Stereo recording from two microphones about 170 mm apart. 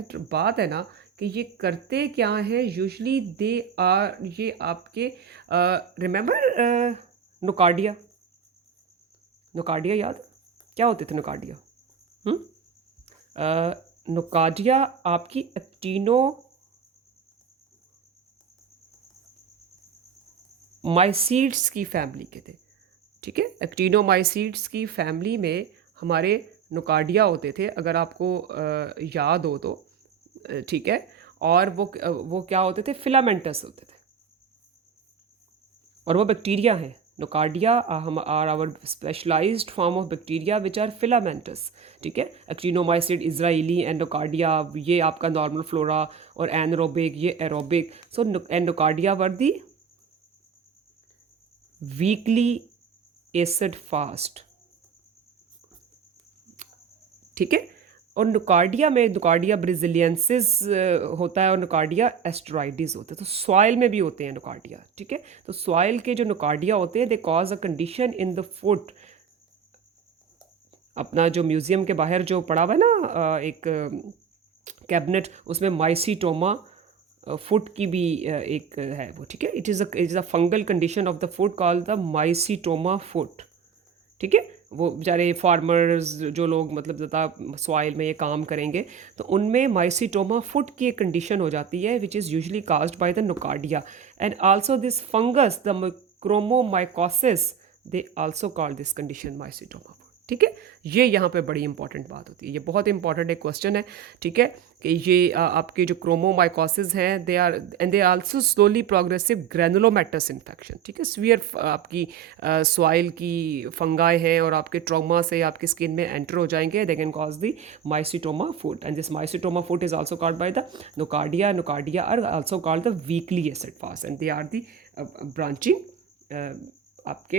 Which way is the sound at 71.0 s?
40° right (ahead or behind).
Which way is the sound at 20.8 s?
35° right (ahead or behind).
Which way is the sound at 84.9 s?
40° right (ahead or behind).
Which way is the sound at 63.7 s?
40° right (ahead or behind).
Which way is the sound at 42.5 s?
35° right (ahead or behind).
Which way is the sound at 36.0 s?
35° right (ahead or behind).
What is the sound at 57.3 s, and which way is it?
Speech, 55° right (ahead or behind).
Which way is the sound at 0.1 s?
70° right (ahead or behind).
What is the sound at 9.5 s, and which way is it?
Speech, 35° right (ahead or behind).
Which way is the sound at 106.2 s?
60° right (ahead or behind).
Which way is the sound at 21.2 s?
45° right (ahead or behind).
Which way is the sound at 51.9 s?
40° right (ahead or behind).